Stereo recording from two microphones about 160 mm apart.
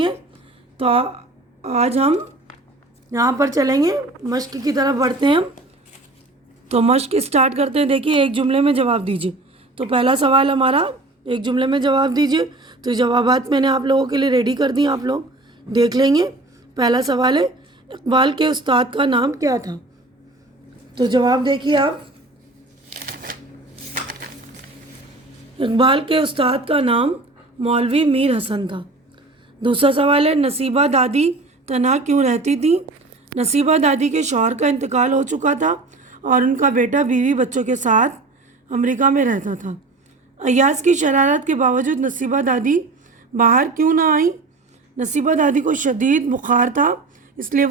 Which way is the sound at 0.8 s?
35° right (ahead or behind).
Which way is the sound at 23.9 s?
60° right (ahead or behind).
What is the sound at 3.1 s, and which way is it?
A woman's voice, 20° right (ahead or behind).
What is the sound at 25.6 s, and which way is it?
A woman's voice, 30° right (ahead or behind).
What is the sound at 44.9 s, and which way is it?
A woman's voice, 50° right (ahead or behind).